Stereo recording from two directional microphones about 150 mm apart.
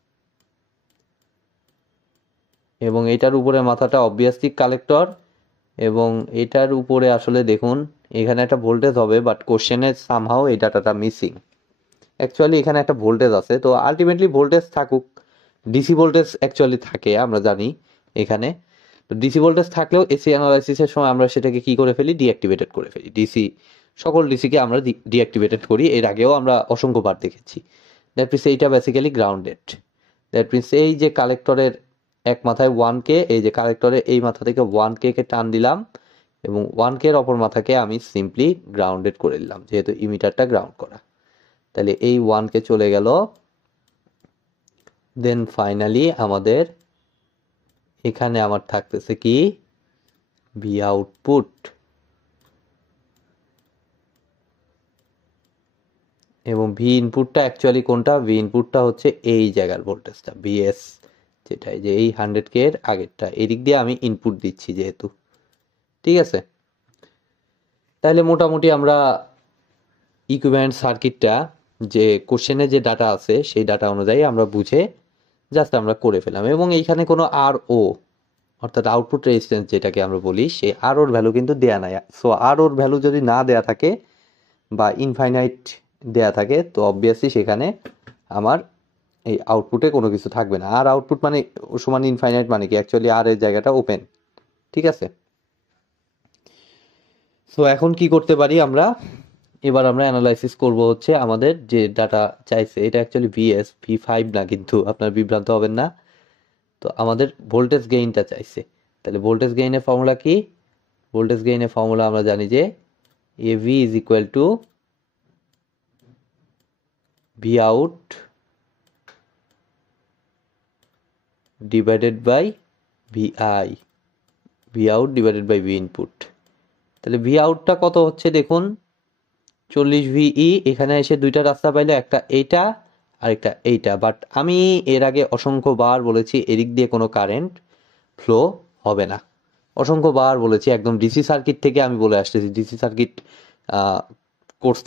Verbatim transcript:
এবং এটার উপরে মাথাটা অবভিয়াসলি কালেক্টর, এবং এটার উপরে আসলে দেখুন এখানে একটা ভোল্টেজ হবে, বাট কোশ্চেনে সামহাও এই ডাটাটা মিসিং। অ্যাকচুয়ালি এখানে একটা ভোল্টেজ আছে, তো আলটিমেটলি ভোল্টেজ থাকুক, ডিসি ভোল্টেজ অ্যাকচুয়ালি থাকে আমরা জানি এখানে। তো ডিসি ভোল্টেজ থাকলেও এসি অ্যানালাইসিসের সময় আমরা সেটাকে কি করে ফেলি, ডিঅ্যাক্টিভেটেড করে ফেলি। ডিসি সকল ডিসিকে আমরা ডিঅ্যাক্টিভেটেড করি, এর আগেও আমরা অসংখ্যবার দেখেছি। দ্যাট মিনস এইটা বেসিক্যালি গ্রাউন্ডেড। দ্যাট মিনস এই যে কালেক্টরের এক মাথায় ওয়ান কে, এই যে কালেক্টরের এই মাথা থেকে ওয়ান কে কে টান দিলাম এবং ওয়ান কে এর অপর মাথাকে আমি সিম্পলি গ্রাউন্ডেড করে দিলাম, যেহেতু ইমিটারটা গ্রাউন্ড করা। তাহলে এই ওয়ান কে চলে গেল। দেন ফাইনালি আমাদের এখানে আমার থাকতেছে কি, ভি আউটপুট, এবং ভি ইনপুটটা অ্যাকচুয়ালি কোনটা, ভি ইনপুটটা হচ্ছে এই জায়গার ভোল্টেজটা ভিএস, যেটা যে এই হান্ড্রেড কে এর আগেরটা, এদিক দিয়ে আমি ইনপুট দিচ্ছি যেহেতু, ঠিক আছে। তাহলে মোটামুটি আমরা ইকুইভ্যালেন্ট সার্কিটটা যে কোশ্চেনে যে ডাটা আছে সেই ডাটা অনুযায়ী আমরা বুঝে জাস্ট আমরা করে ফেলাম। এবং এইখানে কোনো আর ও অর্থাৎ আউটপুট রেজিস্ট্যান্স যেটাকে আমরা বলি, সেই আর ওর ভ্যালু কিন্তু দেয়া নাই। সো আর ওর ভ্যালু যদি না দেয়া থাকে বা ইনফাইনাইট দেয়া থাকে, তো অবভিয়াসলি সেখানে আমার এই আউটপুটে কোনো কিছু থাকবে না। আর আউটপুট মানে সমান ইনফাইনাইট মানে কি, অ্যাকচুয়ালি আর এর জায়গাটা ওপেন, ঠিক আছে। সো এখন কি করতে পারি আমরা, এবার আমরা অ্যানালাইসিস করব হচ্ছে আমাদের যে ডাটা চাইছে, এটা অ্যাকচুয়ালি ভিএস, ভি ফাইভ না, কিন্তু আপনার বিভ্রান্ত হবেন না। তো আমাদের ভোল্টেজ গেইনটা চাইছে, তাহলে ভোল্টেজ গেইনের ফর্মুলা কি, ভোল্টেজ গেইনের ফর্মুলা আমরা জানি যে AV is equal to V out divided by V I, V out divided by V input. তাহলে ভি আউটটা কত হচ্ছে দেখুন, চল্লিশ ভিই। এখানে এসে দুইটা রাস্তা পাইলে, একটা এইটা আর একটা এইটা, বাট আমি এর আগে অসংখ্যবার বলেছি এদিক দিয়ে কোনো কারেন্ট ফ্লো হবে না, অসংখ্যবার বলেছি। একদম ডিসি সার্কিট থেকে আমি বলে আসতেছি, ডিসি সার্কিট কোর্স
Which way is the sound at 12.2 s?
30° left (ahead or behind).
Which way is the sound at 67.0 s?
20° left (ahead or behind).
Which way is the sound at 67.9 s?
35° left (ahead or behind).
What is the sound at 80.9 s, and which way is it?
Speech, 15° left (ahead or behind).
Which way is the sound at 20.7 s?
35° left (ahead or behind).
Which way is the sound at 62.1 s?
35° left (ahead or behind).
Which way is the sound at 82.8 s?
25° left (ahead or behind).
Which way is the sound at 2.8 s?
30° left (ahead or behind).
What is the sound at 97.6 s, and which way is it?
Speech, 40° left (ahead or behind).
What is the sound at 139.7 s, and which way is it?
Speech, 20° left (ahead or behind).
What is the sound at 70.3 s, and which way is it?
Speech, 35° left (ahead or behind).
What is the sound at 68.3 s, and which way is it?
Speech, 30° left (ahead or behind).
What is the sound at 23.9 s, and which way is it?
Speech, 35° left (ahead or behind).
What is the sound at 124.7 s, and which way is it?
Speech, 35° left (ahead or behind).